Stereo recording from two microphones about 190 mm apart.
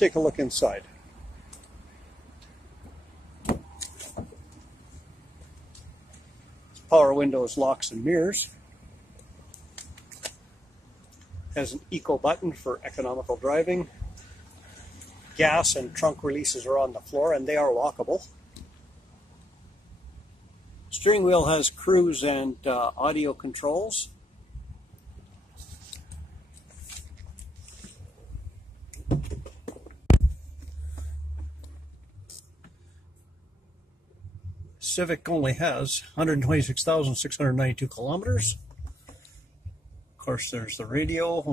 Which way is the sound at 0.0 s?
Centre (ahead or behind).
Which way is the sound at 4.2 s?
45° left (ahead or behind).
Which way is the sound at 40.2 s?
15° left (ahead or behind).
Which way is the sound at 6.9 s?
Centre (ahead or behind).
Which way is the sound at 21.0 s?
30° left (ahead or behind).